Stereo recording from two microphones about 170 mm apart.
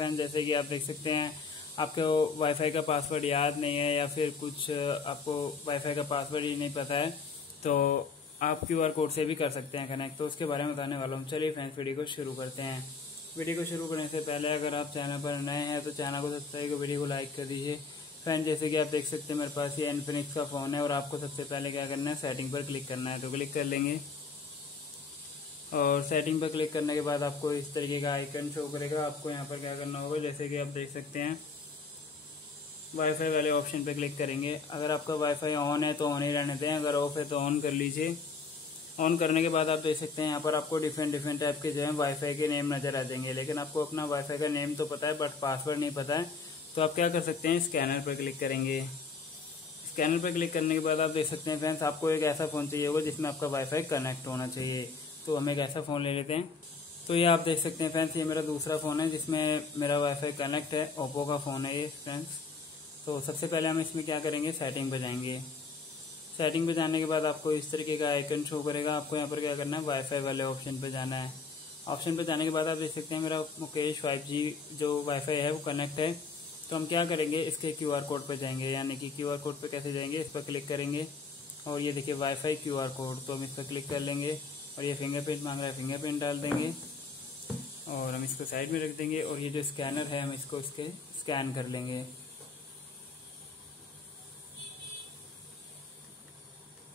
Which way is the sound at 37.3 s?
40° left (ahead or behind).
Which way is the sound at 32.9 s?
50° left (ahead or behind).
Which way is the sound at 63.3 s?
25° left (ahead or behind).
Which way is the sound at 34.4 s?
25° left (ahead or behind).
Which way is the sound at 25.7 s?
55° left (ahead or behind).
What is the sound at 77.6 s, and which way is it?
Speech, 25° left (ahead or behind).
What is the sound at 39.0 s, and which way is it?
Speech, 50° left (ahead or behind).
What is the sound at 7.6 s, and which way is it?
A man's voice, 50° left (ahead or behind).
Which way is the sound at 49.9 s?
50° left (ahead or behind).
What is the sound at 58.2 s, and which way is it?
Speech, 20° left (ahead or behind).